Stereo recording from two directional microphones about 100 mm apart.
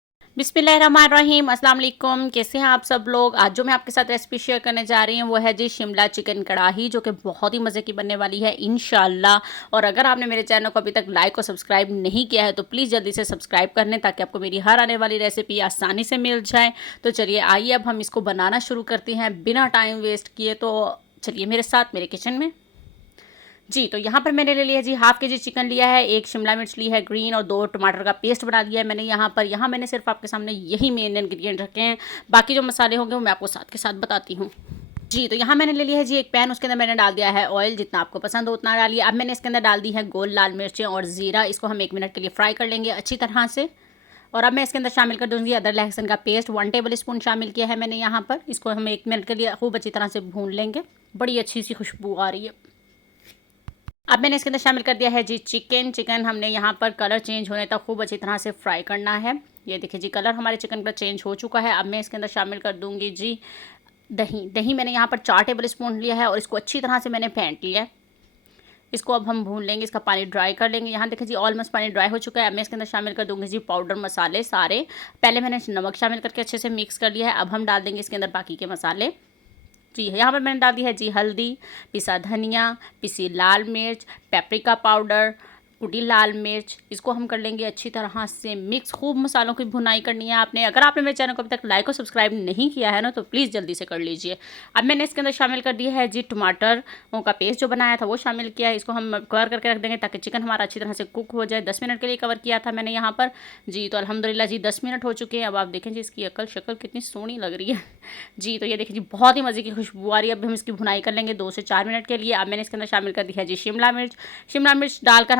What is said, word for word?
बिस्मिल्लाहिर्रहमानिर्रहीम, अस्सलाम वालेकुम। कैसे हैं आप सब लोग। आज जो मैं आपके साथ रेसिपी शेयर करने जा रही हूँ वो है जी शिमला चिकन कढ़ाई, जो कि बहुत ही मज़े की बनने वाली है इंशाल्लाह। और अगर आपने मेरे चैनल को अभी तक लाइक और सब्सक्राइब नहीं किया है तो प्लीज़ जल्दी से सब्सक्राइब कर लें ताकि आपको मेरी हर आने वाली रेसिपी आसानी से मिल जाए। तो चलिए आइए अब हम इसको बनाना शुरू करते हैं बिना टाइम वेस्ट किए। तो चलिए मेरे साथ मेरे किचन में जी। तो यहाँ पर मैंने ले लिया जी हाफ के जी चिकन लिया है, एक शिमला मिर्च ली है ग्रीन और दो टमाटर का पेस्ट बना लिया है मैंने यहाँ पर। यहाँ मैंने सिर्फ आपके सामने यही मेन इंग्रेडिएंट रखे हैं, बाकी जो मसाले होंगे वो मैं आपको साथ के साथ बताती हूँ जी। तो यहाँ मैंने ले लिया है जी एक पैन, उसके अंदर मैंने डाल दिया है ऑयल, जितना आपको पसंद हो उतना डालिए। अब मैंने इसके अंदर डाल दी है गोल लाल मिर्चें और ज़ीरा, इसको हम एक मिनट के लिए फ्राई कर लेंगे अच्छी तरह से। और अब मैं इसके अंदर शामिल कर दूँगी अदरक लहसुन का पेस्ट, वन टेबल स्पून शामिल किया है मैंने यहाँ पर। इसको हम एक मिनट के लिए खूब अच्छी तरह से भून लेंगे, बड़ी अच्छी सी खुशबू आ रही है। अब मैंने इसके अंदर शामिल कर दिया है जी चिकन। चिकन हमने यहाँ पर कलर चेंज होने तक खूब अच्छी तरह से फ्राई करना है। ये देखिए जी कलर हमारे चिकन का चेंज हो चुका है। अब मैं इसके अंदर शामिल कर दूँगी जी दही। दही मैंने यहाँ पर चार टेबल स्पून लिया है और इसको अच्छी तरह से मैंने फेंट लिया है। इसको अब हम भून लेंगे, इसका पानी ड्राई कर लेंगे। यहाँ देखिए जी ऑलमोस्ट पानी ड्राई हो चुका है। अब मैं इसके अंदर शामिल कर दूँगी जी पाउडर मसाले सारे। पहले मैंने नमक शामिल करके अच्छे से मिक्स कर लिया है। अब हम डाल देंगे इसके अंदर बाकी के मसाले जी। यहाँ पर मैंने डाल दी है जी हल्दी, पिसा धनिया, पिसी लाल मिर्च, पेपरिका पाउडर, कुटी लाल मिर्च। इसको हम कर लेंगे अच्छी तरह से मिक्स। खूब मसालों की भुनाई करनी है आपने। अगर आपने मेरे चैनल को अभी तक लाइक और सब्सक्राइब नहीं किया है ना तो प्लीज़ जल्दी से कर लीजिए। अब मैंने इसके अंदर शामिल कर दिया है जी टमाटर का पेस्ट जो बनाया था वो शामिल किया है। इसको हम कवर करके रख देंगे ताकि चिकन हमारा अच्छी तरह से कुक हो जाए। दस मिनट के लिए कवर किया था मैंने यहाँ पर जी। तो अल्हम्दुलिल्लाह जी दस मिनट हो चुके हैं। अब आप देखें जी इसकी अकल शक्ल कितनी सोहनी लग रही है जी। तो ये देखिए जी बहुत ही मज़े की खुशबू आ रही है। अब हम इसकी भुनाई कर लेंगे दो से चार मिनट के लिए। अब मैंने इसके अंदर शामिल कर दिया है जी शिमला मिर्च। शिमला मिर्च डालकर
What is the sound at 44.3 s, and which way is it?
A woman's voice, 30° left (ahead or behind).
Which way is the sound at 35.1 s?
35° left (ahead or behind).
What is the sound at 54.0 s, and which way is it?
A woman's voice, 40° left (ahead or behind).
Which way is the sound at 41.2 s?
35° left (ahead or behind).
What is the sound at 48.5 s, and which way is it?
A woman's voice, 15° left (ahead or behind).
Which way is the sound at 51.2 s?
15° left (ahead or behind).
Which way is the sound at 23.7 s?
25° left (ahead or behind).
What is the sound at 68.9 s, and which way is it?
Speech, 25° left (ahead or behind).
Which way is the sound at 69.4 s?
30° left (ahead or behind).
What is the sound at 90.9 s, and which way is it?
A woman's voice, centre (ahead or behind).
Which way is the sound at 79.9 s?
25° left (ahead or behind).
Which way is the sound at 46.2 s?
35° left (ahead or behind).